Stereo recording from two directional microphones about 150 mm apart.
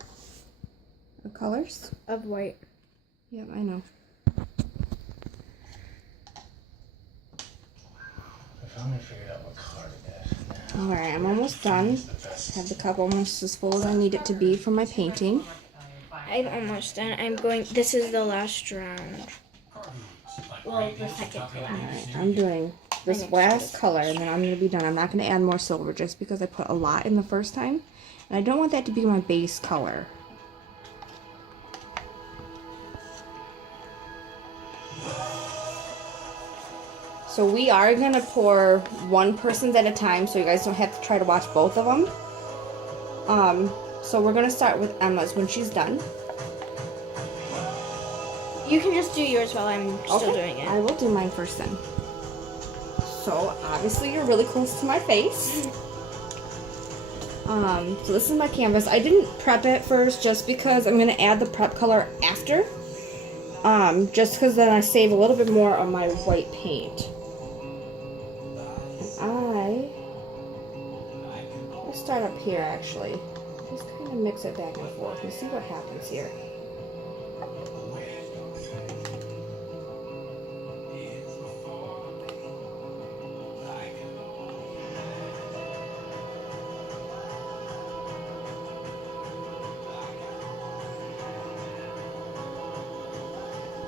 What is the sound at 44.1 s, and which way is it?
Speech, 45° right (ahead or behind).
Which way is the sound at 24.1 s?
55° right (ahead or behind).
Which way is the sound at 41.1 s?
50° right (ahead or behind).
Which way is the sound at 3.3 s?
70° right (ahead or behind).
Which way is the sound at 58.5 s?
40° right (ahead or behind).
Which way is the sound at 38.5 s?
35° right (ahead or behind).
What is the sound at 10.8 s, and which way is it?
Speech, 55° right (ahead or behind).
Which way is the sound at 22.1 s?
50° right (ahead or behind).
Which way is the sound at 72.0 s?
25° right (ahead or behind).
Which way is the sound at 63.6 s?
50° right (ahead or behind).